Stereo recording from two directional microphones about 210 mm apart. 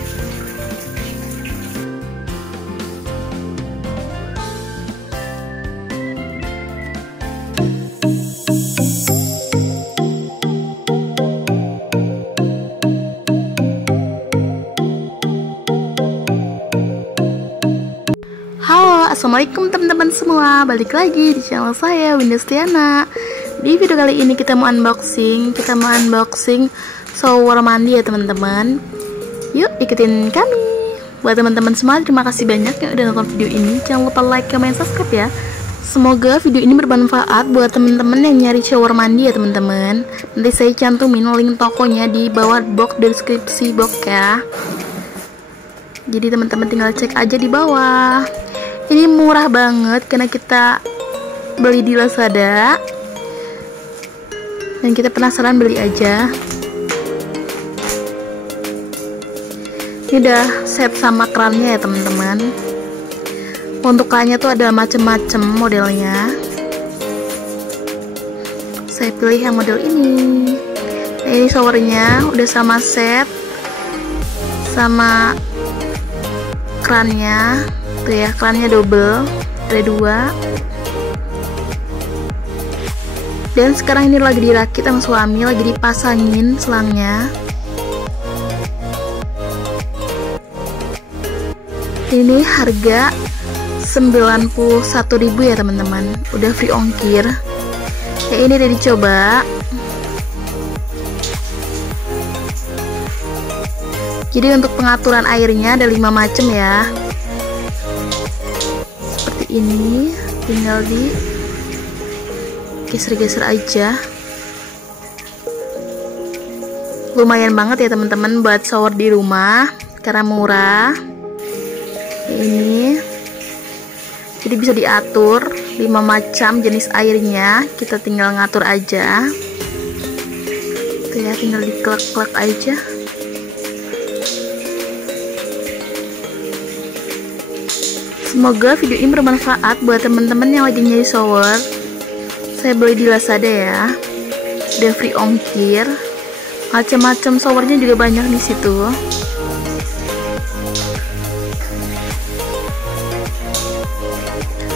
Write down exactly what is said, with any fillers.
Assalamualaikum teman-teman semua, balik lagi di channel saya Winda Stiana. Di video kali ini kita mau unboxing Kita mau unboxing shower mandi ya teman-teman. Yuk ikutin kami. Buat teman-teman semua, terima kasih banyak yang udah nonton video ini. Jangan lupa like, comment, subscribe ya. Semoga video ini bermanfaat buat teman-teman yang nyari shower mandi ya teman-teman. Nanti saya cantumin link tokonya di bawah box deskripsi box ya. Jadi teman-teman tinggal cek aja di bawah. Ini murah banget karena kita beli di Lazada dan kita penasaran beli aja. Ini udah set sama kerannya ya teman-teman. Untuk kerannya tuh ada macem-macem modelnya. Saya pilih yang model ini. Nah, ini showernya udah sama set sama kerannya. Tuh ya, kerannya double, ada dua. Dan sekarang ini lagi dirakit sama suami, lagi dipasangin selangnya. Ini harga sembilan puluh satu ribu ya teman-teman, udah free ongkir. Ya ini udah dicoba. Jadi untuk pengaturan airnya ada lima macam ya. Ini tinggal di geser-geser aja. Lumayan banget ya teman-teman buat shower di rumah karena murah. Ini jadi bisa diatur lima macam jenis airnya, kita tinggal ngatur aja. Tuh ya, tinggal diklek-klek aja. Semoga video ini bermanfaat buat teman-teman yang lagi nyari shower. Saya beli di Lazada ya, udah free ongkir. Macam-macam showernya juga banyak di situ.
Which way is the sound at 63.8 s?
10° left (ahead or behind).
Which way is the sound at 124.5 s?
10° left (ahead or behind).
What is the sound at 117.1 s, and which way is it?
A woman's voice, 10° left (ahead or behind).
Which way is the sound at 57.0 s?
Centre (ahead or behind).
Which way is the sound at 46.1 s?
10° left (ahead or behind).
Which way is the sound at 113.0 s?
15° left (ahead or behind).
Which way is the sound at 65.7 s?
15° left (ahead or behind).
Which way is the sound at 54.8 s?
10° left (ahead or behind).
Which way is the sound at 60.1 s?
10° left (ahead or behind).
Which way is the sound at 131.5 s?
10° left (ahead or behind).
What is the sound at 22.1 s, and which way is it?
A woman's voice, 10° left (ahead or behind).